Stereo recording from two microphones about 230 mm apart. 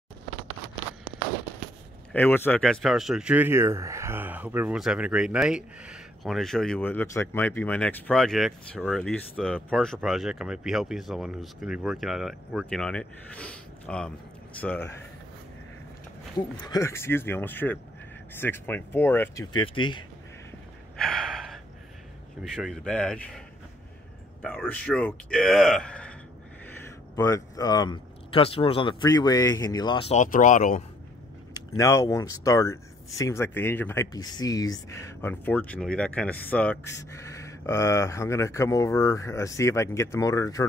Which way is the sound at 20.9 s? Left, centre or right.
Centre.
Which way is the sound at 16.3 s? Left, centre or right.
Centre.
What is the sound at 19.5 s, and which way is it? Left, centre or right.
Speech, left.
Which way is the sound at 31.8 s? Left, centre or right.
Centre.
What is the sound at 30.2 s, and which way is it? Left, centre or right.
Speech, left.